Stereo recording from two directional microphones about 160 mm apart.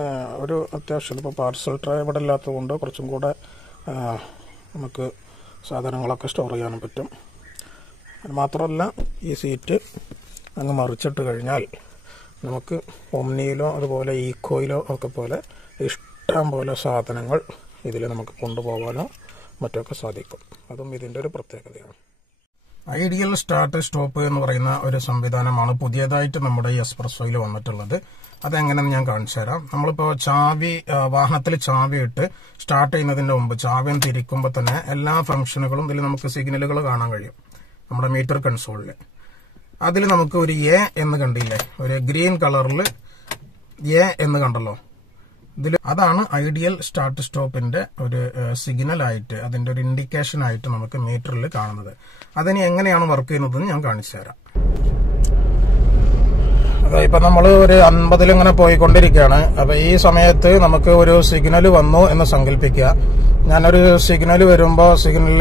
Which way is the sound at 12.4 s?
Centre (ahead or behind).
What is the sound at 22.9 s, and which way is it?
Speech, 25° left (ahead or behind).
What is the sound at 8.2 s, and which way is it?
Speech, 5° left (ahead or behind).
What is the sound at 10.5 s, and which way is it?
Speech, 20° left (ahead or behind).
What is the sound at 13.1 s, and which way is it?
Speech, 15° left (ahead or behind).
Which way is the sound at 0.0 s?
5° left (ahead or behind).